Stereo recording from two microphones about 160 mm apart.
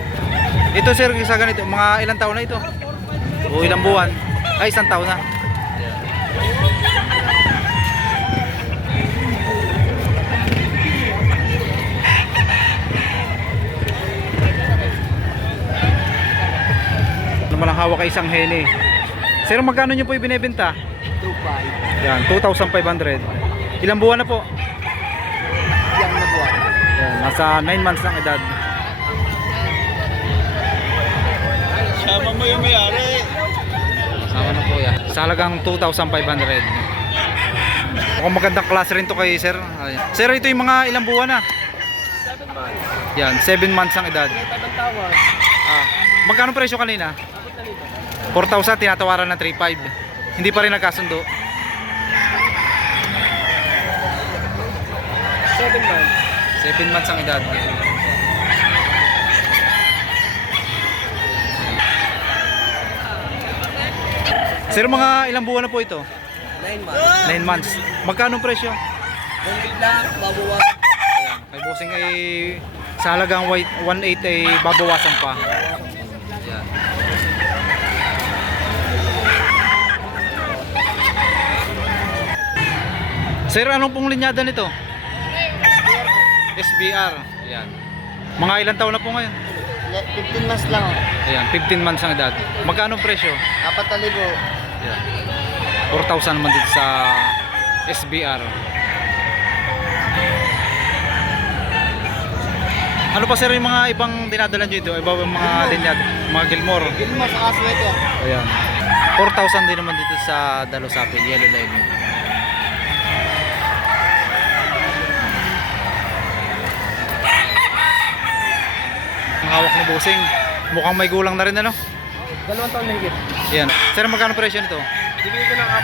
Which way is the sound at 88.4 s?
5° right (ahead or behind).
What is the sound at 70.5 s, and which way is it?
Chicken, 55° right (ahead or behind).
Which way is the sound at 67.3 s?
10° right (ahead or behind).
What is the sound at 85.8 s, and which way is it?
Chicken, 50° right (ahead or behind).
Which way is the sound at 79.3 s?
35° right (ahead or behind).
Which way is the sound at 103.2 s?
5° right (ahead or behind).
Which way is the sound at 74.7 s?
40° left (ahead or behind).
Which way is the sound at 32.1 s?
50° right (ahead or behind).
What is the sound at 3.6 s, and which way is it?
Speech, 10° right (ahead or behind).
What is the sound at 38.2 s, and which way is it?
Speech, 5° right (ahead or behind).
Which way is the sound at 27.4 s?
10° right (ahead or behind).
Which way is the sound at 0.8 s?
10° right (ahead or behind).